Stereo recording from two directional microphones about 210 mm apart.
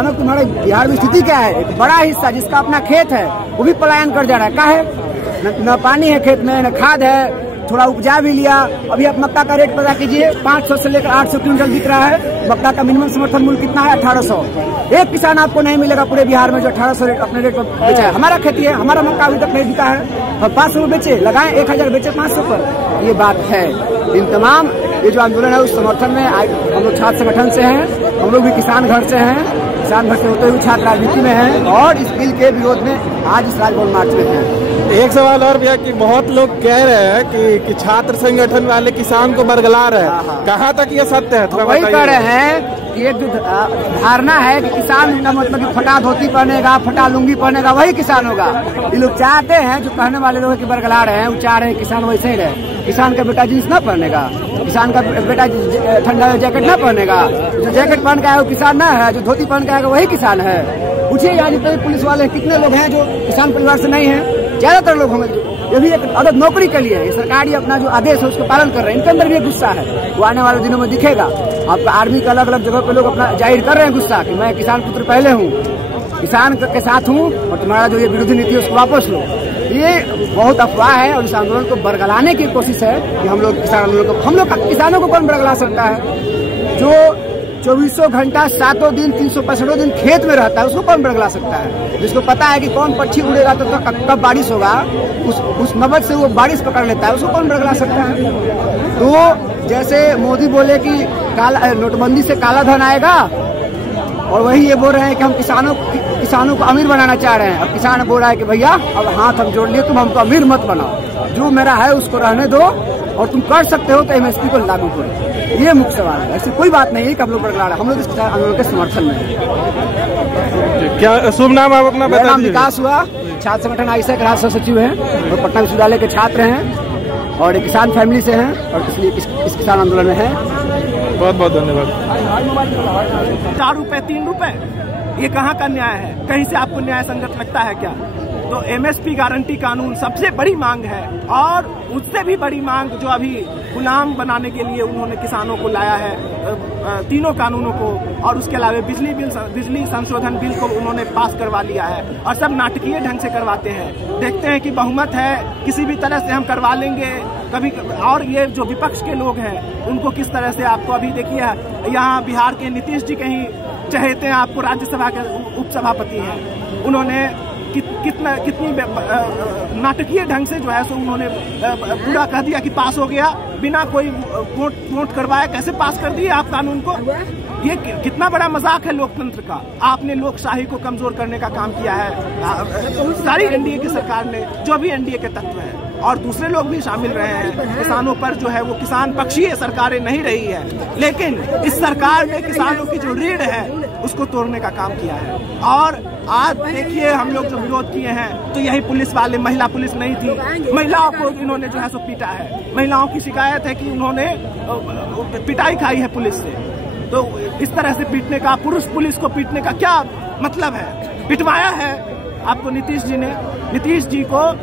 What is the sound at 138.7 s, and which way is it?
A man's voice, 5° right (ahead or behind).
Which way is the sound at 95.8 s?
Centre (ahead or behind).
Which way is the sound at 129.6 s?
5° right (ahead or behind).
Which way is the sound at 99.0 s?
Centre (ahead or behind).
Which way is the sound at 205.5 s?
5° right (ahead or behind).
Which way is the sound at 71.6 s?
10° right (ahead or behind).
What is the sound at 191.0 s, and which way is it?
A man's voice, centre (ahead or behind).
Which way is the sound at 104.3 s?
5° right (ahead or behind).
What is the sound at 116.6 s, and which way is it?
Speech, 10° right (ahead or behind).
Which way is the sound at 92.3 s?
Centre (ahead or behind).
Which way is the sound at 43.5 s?
5° right (ahead or behind).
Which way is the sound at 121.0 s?
5° right (ahead or behind).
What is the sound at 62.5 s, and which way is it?
A man's voice, 25° left (ahead or behind).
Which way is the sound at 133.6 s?
5° right (ahead or behind).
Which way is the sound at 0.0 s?
15° right (ahead or behind).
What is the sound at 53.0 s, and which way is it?
Speech, 5° right (ahead or behind).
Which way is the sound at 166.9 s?
5° right (ahead or behind).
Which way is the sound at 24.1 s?
5° right (ahead or behind).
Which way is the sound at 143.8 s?
10° right (ahead or behind).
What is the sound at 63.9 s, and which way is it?
A man's voice, 5° left (ahead or behind).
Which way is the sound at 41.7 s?
5° right (ahead or behind).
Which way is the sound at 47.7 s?
5° right (ahead or behind).